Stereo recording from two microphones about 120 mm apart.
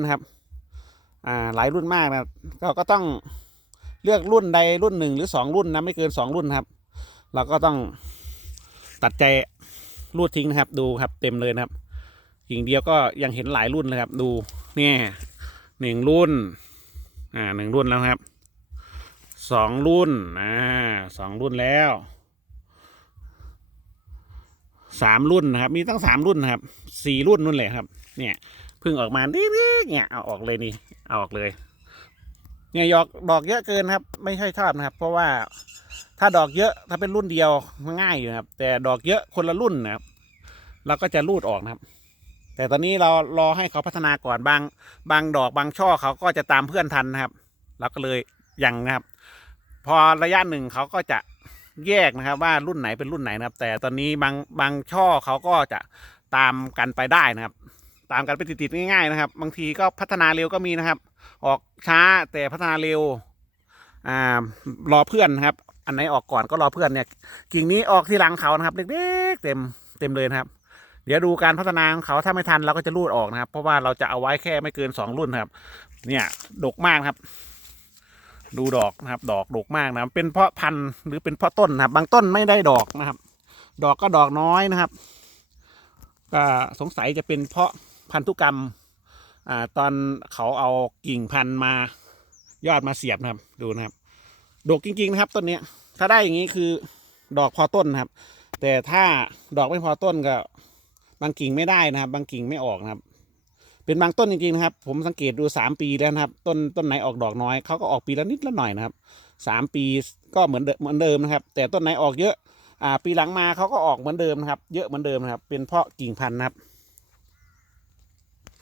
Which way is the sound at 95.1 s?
45° right (ahead or behind).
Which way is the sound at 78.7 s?
5° right (ahead or behind).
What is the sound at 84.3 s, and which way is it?
Speech, 25° right (ahead or behind).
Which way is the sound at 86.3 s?
50° right (ahead or behind).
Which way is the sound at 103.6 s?
45° right (ahead or behind).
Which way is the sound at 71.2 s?
15° right (ahead or behind).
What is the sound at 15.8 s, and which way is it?
Speech, 50° right (ahead or behind).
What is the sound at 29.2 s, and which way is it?
Speech, 25° right (ahead or behind).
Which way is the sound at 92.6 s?
85° right.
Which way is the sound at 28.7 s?
45° right (ahead or behind).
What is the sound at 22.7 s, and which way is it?
Gasp, 75° right (ahead or behind).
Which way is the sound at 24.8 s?
70° right (ahead or behind).